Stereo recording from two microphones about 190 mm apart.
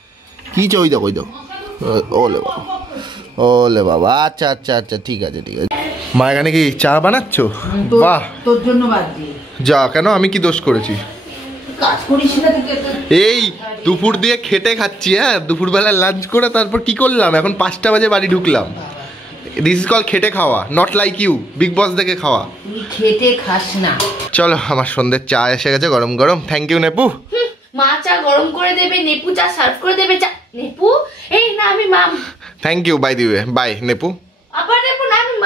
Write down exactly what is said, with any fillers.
কি চাই দেখো ওই দেখো ওলে বাবা ওলে বাবা আচ্ছা আচ্ছা আচ্ছা ঠিক আছে ঠিক আছে মা এখানে কি চা বানাচ্ছো বাহ তোর জন্য বাদ দিয়ে যা কেন আমি কি দোষ করেছি কাজ করিস না এই দুপুর দিয়ে খেটে খাচ্ছি হ্যাঁ দুপুরবেলা লাঞ্চ করে তারপর কি করলাম এখন পাঁচটা বাজে বাড়ি ঢুকলাম দিস ইজ কল খেটে খাওয়া নট লাইক ইউ বিগ বস দেখে খাওয়া তুই খেটে খাস না চলো আমার সন্ধ্যের চা এসে গেছে গরম গরম থ্যাংক ইউ নেপু মা চা গরম করে দেবে নেপু চা সার্ভ করে দেবে চা নেপু এই না আমি মা thank you by the way by নেপু আবার নেপু না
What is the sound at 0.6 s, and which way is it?
Speech, 15° right (ahead or behind).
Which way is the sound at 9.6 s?
Centre (ahead or behind).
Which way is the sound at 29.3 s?
5° left (ahead or behind).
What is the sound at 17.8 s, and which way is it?
A man's voice, 5° left (ahead or behind).